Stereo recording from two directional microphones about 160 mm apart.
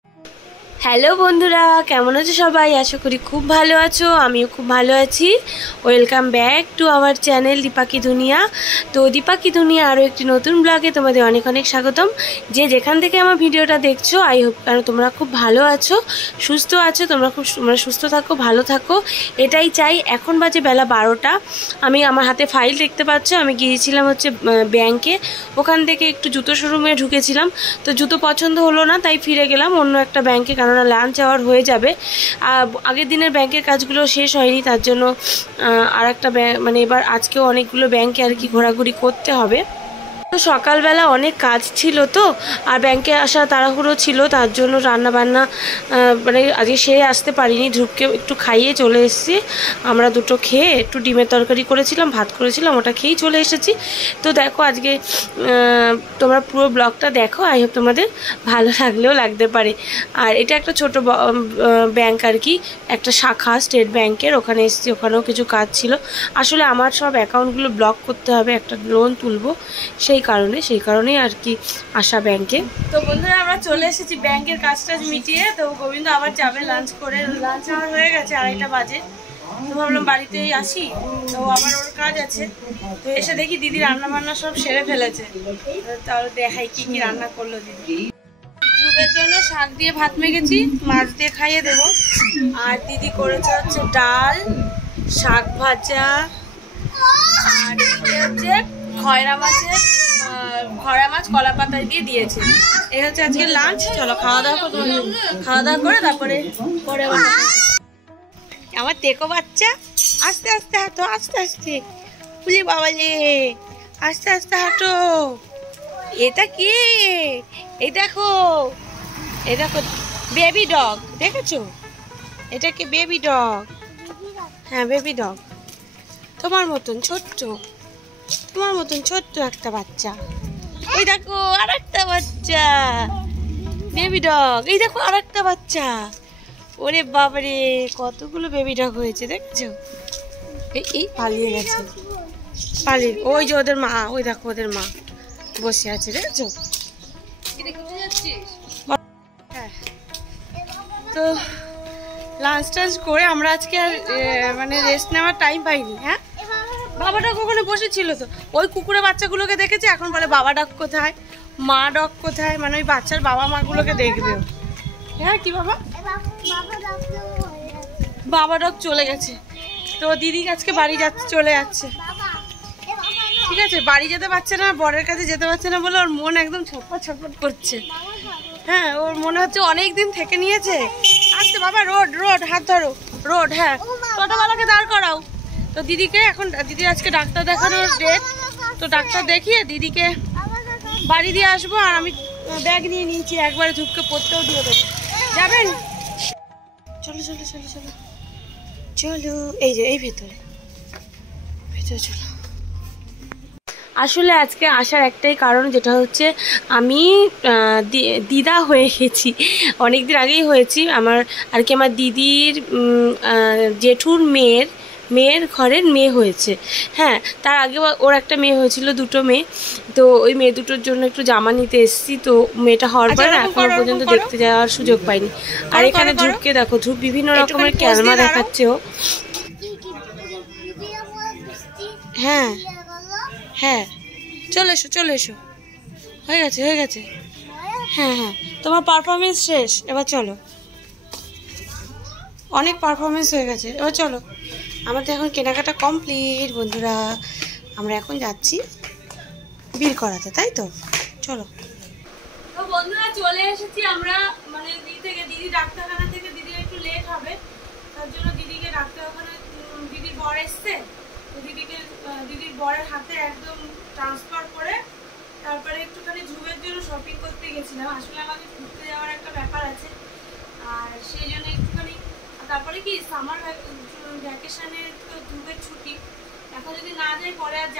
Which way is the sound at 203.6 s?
15° left (ahead or behind).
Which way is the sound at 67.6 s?
5° left (ahead or behind).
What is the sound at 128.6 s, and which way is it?
A woman's voice, 20° left (ahead or behind).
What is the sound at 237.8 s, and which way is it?
A child's voice, 20° left (ahead or behind).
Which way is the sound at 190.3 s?
25° left (ahead or behind).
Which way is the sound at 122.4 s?
5° left (ahead or behind).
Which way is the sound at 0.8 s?
10° left (ahead or behind).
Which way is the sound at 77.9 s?
10° left (ahead or behind).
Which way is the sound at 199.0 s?
15° left (ahead or behind).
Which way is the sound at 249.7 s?
5° left (ahead or behind).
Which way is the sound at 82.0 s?
15° left (ahead or behind).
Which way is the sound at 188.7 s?
5° left (ahead or behind).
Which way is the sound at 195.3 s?
15° left (ahead or behind).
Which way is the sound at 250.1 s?
20° left (ahead or behind).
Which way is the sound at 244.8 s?
Centre (ahead or behind).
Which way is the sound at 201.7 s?
10° left (ahead or behind).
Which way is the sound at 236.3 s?
15° left (ahead or behind).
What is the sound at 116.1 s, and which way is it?
A child's voice, 10° left (ahead or behind).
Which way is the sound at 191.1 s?
5° left (ahead or behind).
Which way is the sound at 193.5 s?
5° left (ahead or behind).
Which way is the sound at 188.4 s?
25° left (ahead or behind).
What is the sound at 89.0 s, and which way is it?
Speech, 5° left (ahead or behind).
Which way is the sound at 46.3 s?
5° left (ahead or behind).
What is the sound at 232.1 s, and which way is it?
A child's voice, 15° left (ahead or behind).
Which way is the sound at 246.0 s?
20° left (ahead or behind).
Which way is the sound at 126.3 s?
15° left (ahead or behind).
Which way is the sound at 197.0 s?
15° left (ahead or behind).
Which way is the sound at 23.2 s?
5° left (ahead or behind).